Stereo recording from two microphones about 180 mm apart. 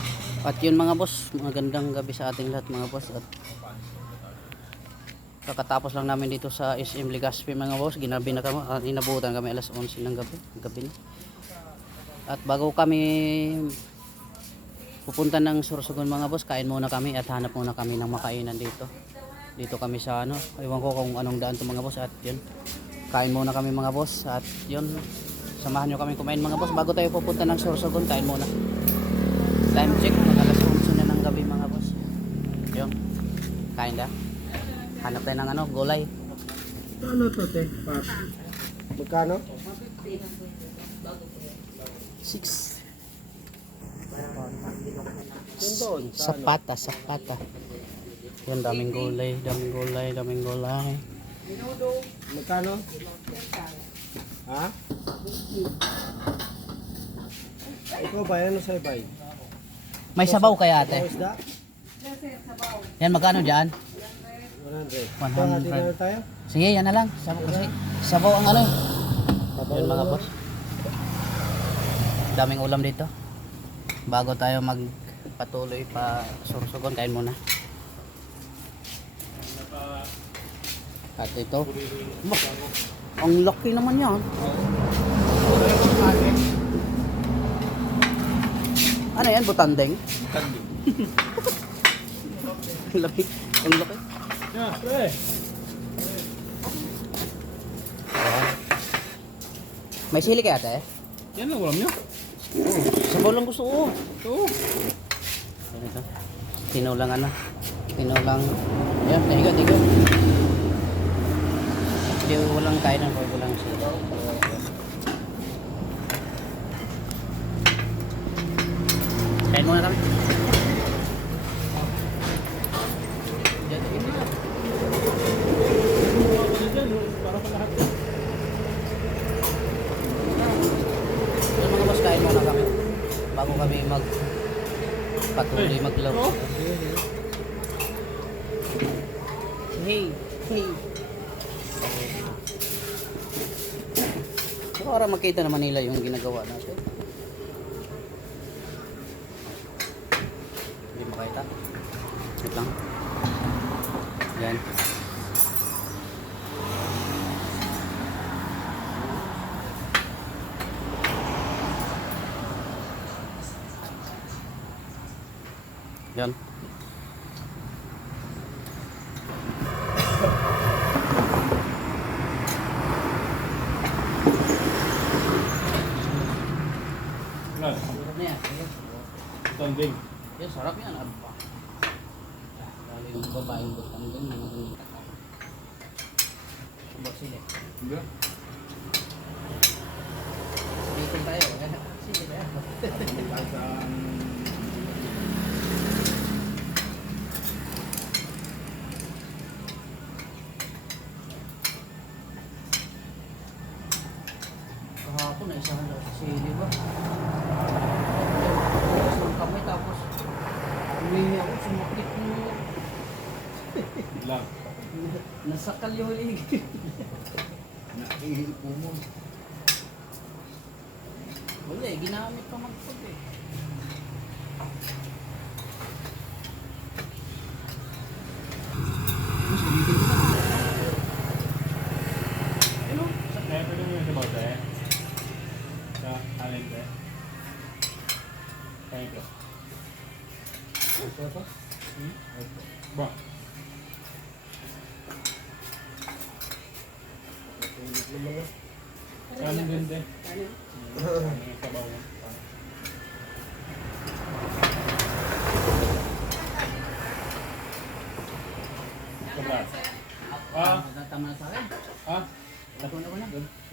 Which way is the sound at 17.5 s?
15° left (ahead or behind).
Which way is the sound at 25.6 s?
5° left (ahead or behind).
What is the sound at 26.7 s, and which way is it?
Speech, 15° left (ahead or behind).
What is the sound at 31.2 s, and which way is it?
Vehicle, 10° left (ahead or behind).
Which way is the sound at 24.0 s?
15° left (ahead or behind).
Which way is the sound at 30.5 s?
15° right (ahead or behind).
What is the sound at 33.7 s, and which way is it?
Speech, 5° left (ahead or behind).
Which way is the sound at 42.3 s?
20° left (ahead or behind).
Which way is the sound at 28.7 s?
15° left (ahead or behind).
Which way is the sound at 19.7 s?
5° left (ahead or behind).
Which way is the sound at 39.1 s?
25° left (ahead or behind).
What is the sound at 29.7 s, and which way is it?
Speech, 10° left (ahead or behind).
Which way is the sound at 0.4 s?
5° left (ahead or behind).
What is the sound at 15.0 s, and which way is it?
Speech, centre (ahead or behind).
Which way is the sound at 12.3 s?
Centre (ahead or behind).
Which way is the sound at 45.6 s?
25° left (ahead or behind).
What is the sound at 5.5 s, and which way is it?
Speech, 5° left (ahead or behind).